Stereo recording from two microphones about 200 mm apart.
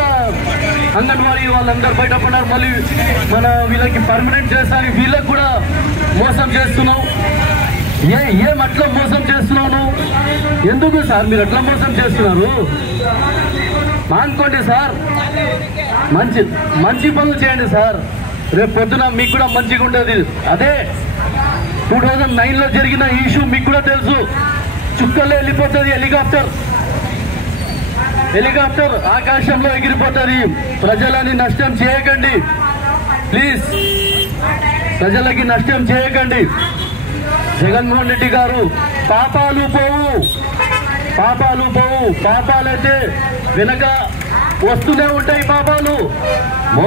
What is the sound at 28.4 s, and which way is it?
Speech, 60° right (ahead or behind).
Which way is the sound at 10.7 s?
55° right (ahead or behind).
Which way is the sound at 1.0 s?
65° right (ahead or behind).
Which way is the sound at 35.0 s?
55° right (ahead or behind).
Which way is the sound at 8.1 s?
60° right (ahead or behind).